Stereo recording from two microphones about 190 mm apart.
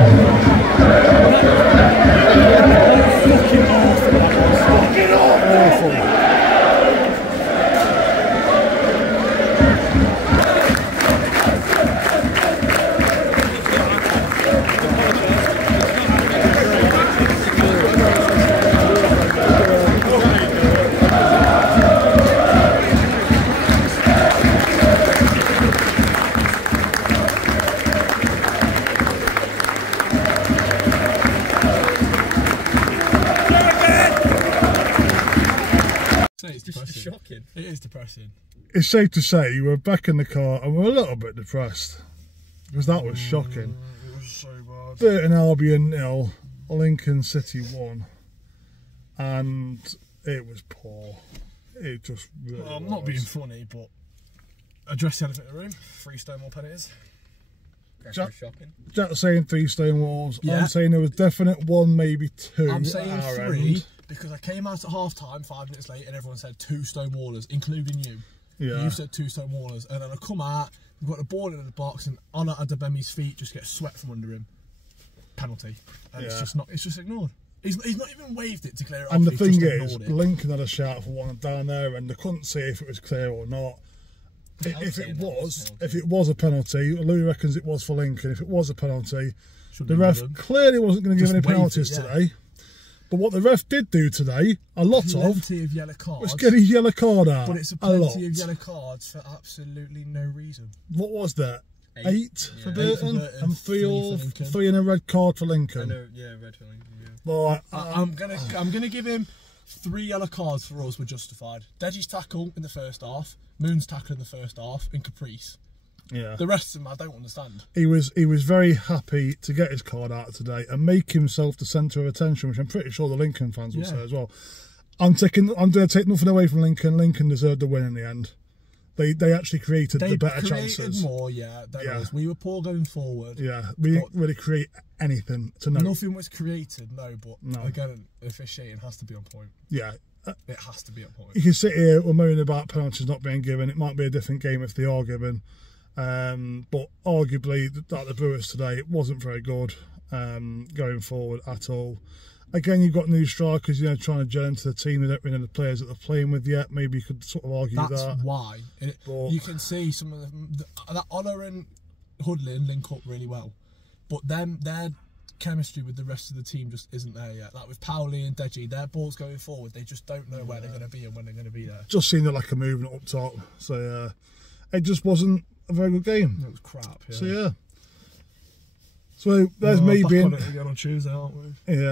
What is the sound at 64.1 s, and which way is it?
Speech, 30° left (ahead or behind).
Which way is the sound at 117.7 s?
Centre (ahead or behind).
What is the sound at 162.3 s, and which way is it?
Speech, 30° left (ahead or behind).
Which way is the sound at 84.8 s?
Centre (ahead or behind).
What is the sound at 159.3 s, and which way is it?
Speech, 30° left (ahead or behind).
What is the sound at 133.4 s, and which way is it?
Speech, centre (ahead or behind).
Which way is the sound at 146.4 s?
Centre (ahead or behind).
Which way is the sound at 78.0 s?
30° left (ahead or behind).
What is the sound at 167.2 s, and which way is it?
Speech, 35° left (ahead or behind).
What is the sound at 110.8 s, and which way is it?
Speech, 35° left (ahead or behind).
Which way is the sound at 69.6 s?
30° left (ahead or behind).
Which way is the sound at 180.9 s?
30° left (ahead or behind).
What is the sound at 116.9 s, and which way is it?
Speech, 35° left (ahead or behind).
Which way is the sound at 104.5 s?
5° right (ahead or behind).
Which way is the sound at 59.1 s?
5° right (ahead or behind).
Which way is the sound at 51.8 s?
5° right (ahead or behind).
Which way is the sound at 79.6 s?
5° right (ahead or behind).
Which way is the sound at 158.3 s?
30° left (ahead or behind).